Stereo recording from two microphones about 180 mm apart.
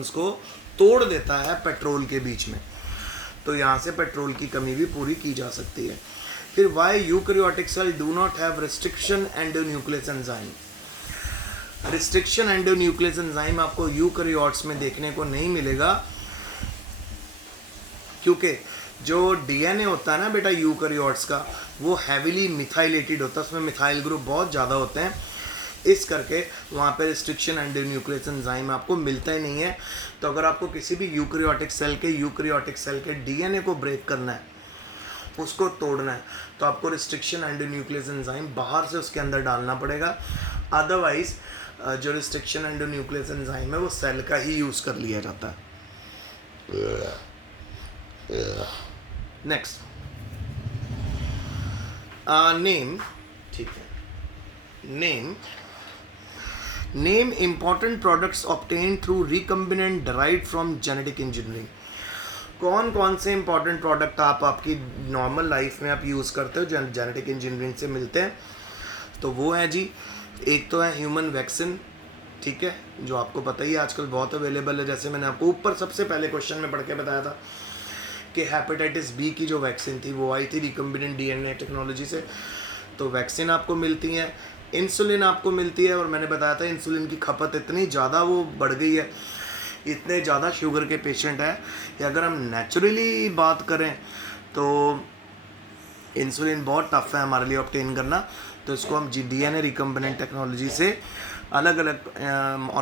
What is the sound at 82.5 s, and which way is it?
Speech, 20° right (ahead or behind).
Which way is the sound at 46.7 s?
25° right (ahead or behind).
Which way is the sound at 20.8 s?
20° right (ahead or behind).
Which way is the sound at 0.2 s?
35° right (ahead or behind).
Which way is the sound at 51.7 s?
20° right (ahead or behind).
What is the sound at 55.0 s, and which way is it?
Speech, 35° right (ahead or behind).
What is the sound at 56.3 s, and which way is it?
Speech, 20° right (ahead or behind).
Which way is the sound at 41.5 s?
15° right (ahead or behind).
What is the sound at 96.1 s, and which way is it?
Speech, 25° right (ahead or behind).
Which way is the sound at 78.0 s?
20° right (ahead or behind).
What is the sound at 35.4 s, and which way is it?
Speech, 15° right (ahead or behind).